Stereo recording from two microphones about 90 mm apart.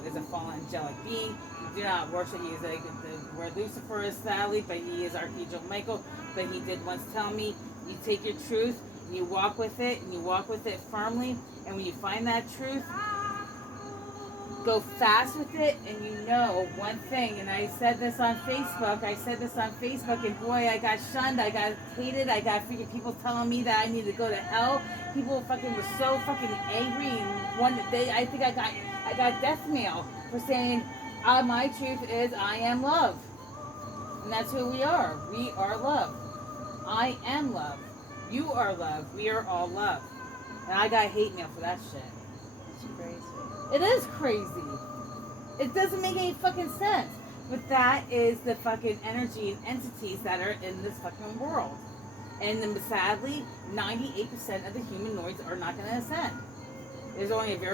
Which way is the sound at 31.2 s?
35° left (ahead or behind).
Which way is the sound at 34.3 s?
35° left (ahead or behind).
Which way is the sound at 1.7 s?
30° left (ahead or behind).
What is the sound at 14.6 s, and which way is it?
A woman's voice, 35° left (ahead or behind).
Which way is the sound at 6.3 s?
30° left (ahead or behind).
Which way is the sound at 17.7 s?
30° left (ahead or behind).